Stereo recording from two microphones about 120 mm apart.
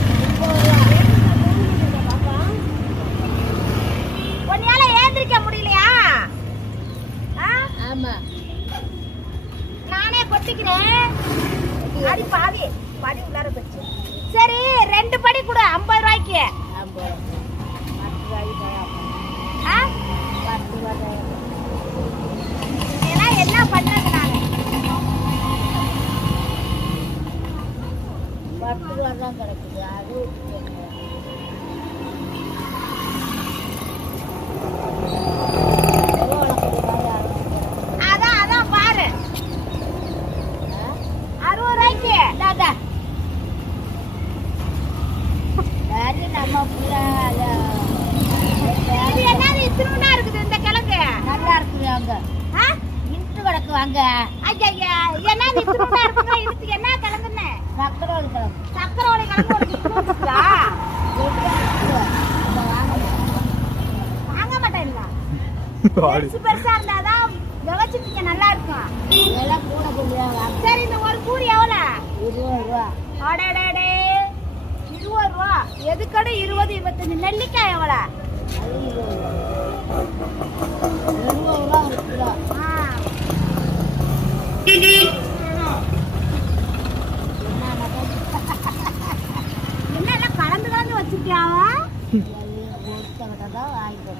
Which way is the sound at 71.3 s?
15° right (ahead or behind).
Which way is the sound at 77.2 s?
15° right (ahead or behind).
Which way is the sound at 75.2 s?
15° left (ahead or behind).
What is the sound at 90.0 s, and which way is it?
Vehicle, 20° right (ahead or behind).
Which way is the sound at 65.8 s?
25° right (ahead or behind).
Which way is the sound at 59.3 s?
25° right (ahead or behind).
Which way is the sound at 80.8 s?
30° left (ahead or behind).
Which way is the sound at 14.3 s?
25° right (ahead or behind).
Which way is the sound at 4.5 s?
20° right (ahead or behind).